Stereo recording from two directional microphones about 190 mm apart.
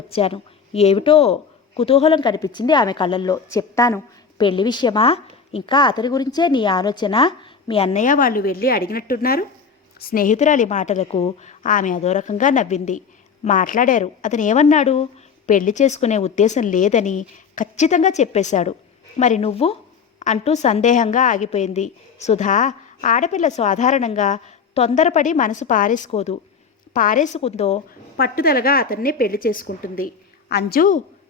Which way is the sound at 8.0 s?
45° left (ahead or behind).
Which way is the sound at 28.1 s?
55° left (ahead or behind).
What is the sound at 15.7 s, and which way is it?
A woman's voice, 40° left (ahead or behind).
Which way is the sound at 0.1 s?
30° left (ahead or behind).